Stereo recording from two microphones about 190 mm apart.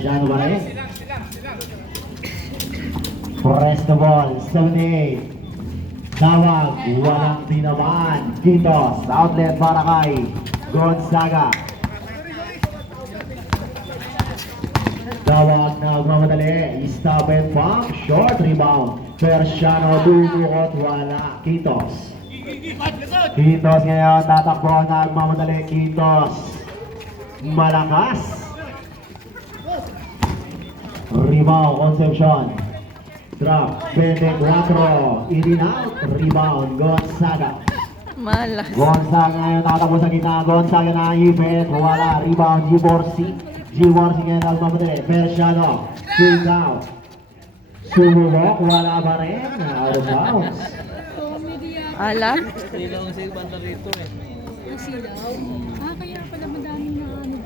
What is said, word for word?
Silang kembali. Press the ball, seventy-eight. Tawag, walang tinamaan. Quitos, outlet para kay Gonzaga. Tawag na magmamadali. Stop and pump, short rebound. Persiano, dumukot, wala. Quitos. Quitos ngayon, tatakbo na magmamadali. Quitos. Malakas. Rebound, Concepcion. Drop, twenty-four, in and out, rebound, Gonzaga. Malas. Gonzaga ngayon, tatakbo sa gitna. Gonzaga na ipit, wala. Rebound, Giborsi. Giborsi ngayon, magmamadali. Persiano, kick out. Sumulok, wala ba rin? Out of bounds. Ala? Silaw ang sigbanta rito eh. Silaw? Ah, kaya pala madaming na ano.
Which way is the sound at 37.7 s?
Centre (ahead or behind).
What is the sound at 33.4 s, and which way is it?
A man's voice, 55° right (ahead or behind).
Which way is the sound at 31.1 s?
30° right (ahead or behind).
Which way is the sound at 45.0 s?
45° right (ahead or behind).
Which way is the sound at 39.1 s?
30° left (ahead or behind).